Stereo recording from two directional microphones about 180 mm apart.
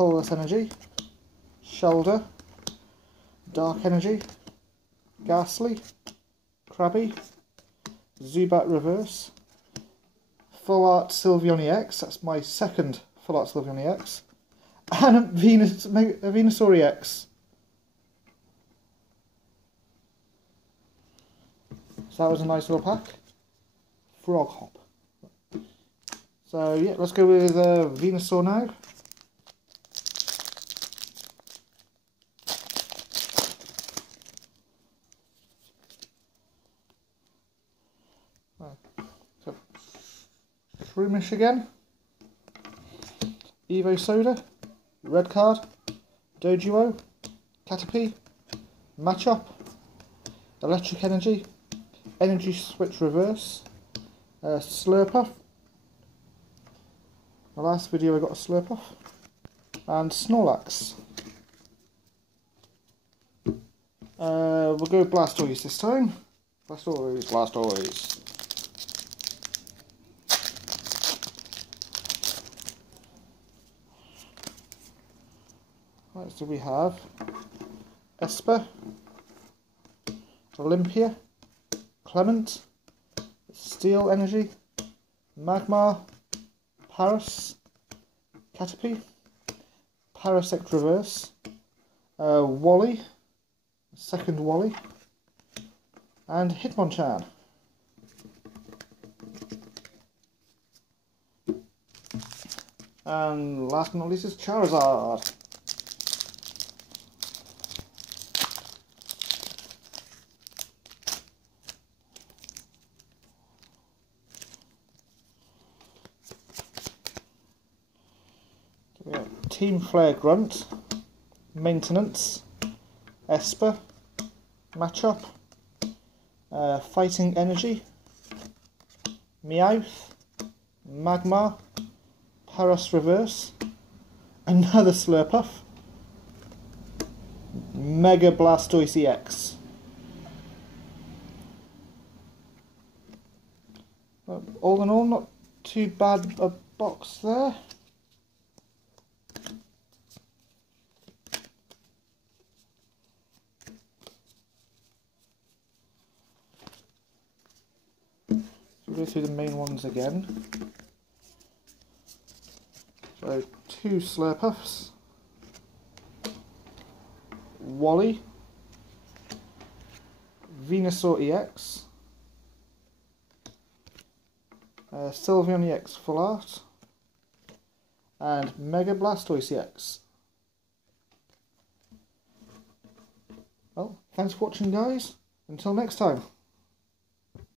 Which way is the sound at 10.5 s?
30° right (ahead or behind).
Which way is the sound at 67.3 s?
5° right (ahead or behind).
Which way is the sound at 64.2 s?
Centre (ahead or behind).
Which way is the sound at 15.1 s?
40° right (ahead or behind).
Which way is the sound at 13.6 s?
15° right (ahead or behind).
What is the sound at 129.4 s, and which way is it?
Speech, 5° right (ahead or behind).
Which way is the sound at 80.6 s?
10° right (ahead or behind).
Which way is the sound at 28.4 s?
25° right (ahead or behind).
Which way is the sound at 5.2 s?
10° right (ahead or behind).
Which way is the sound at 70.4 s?
30° right (ahead or behind).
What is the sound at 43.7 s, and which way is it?
Speech, 5° right (ahead or behind).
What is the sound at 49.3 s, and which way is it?
Speech, 15° right (ahead or behind).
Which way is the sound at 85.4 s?
10° right (ahead or behind).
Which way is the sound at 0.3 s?
25° right (ahead or behind).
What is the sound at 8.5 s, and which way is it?
Speech, 15° right (ahead or behind).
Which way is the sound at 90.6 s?
10° right (ahead or behind).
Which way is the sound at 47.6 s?
5° right (ahead or behind).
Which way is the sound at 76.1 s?
5° right (ahead or behind).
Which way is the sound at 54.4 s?
10° right (ahead or behind).